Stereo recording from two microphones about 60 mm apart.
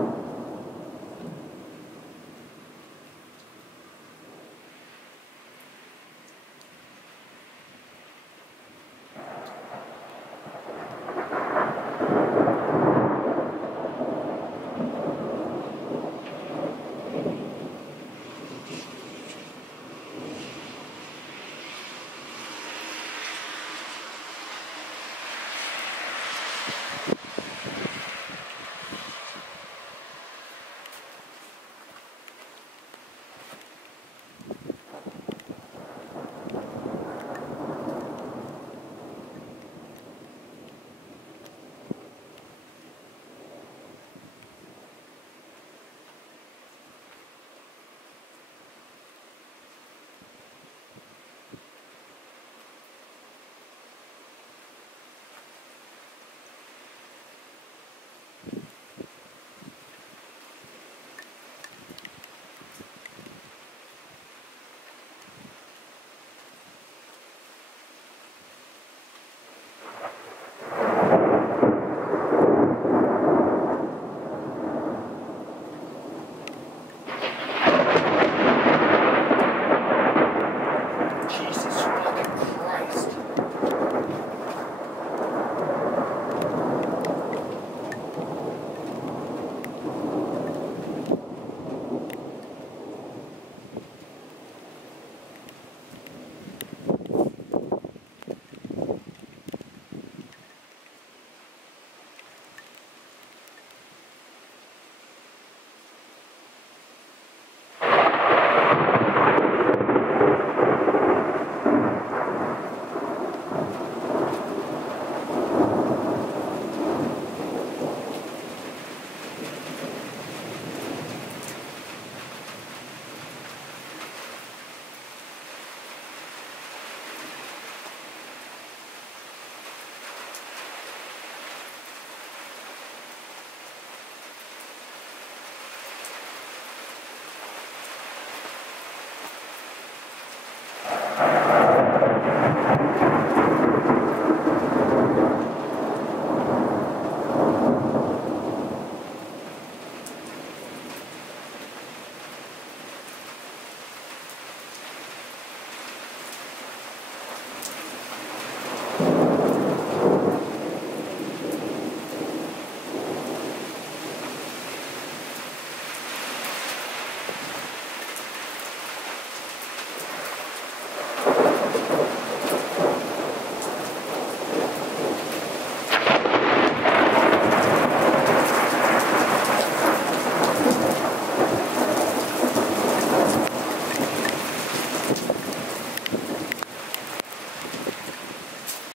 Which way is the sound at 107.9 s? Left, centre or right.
Centre.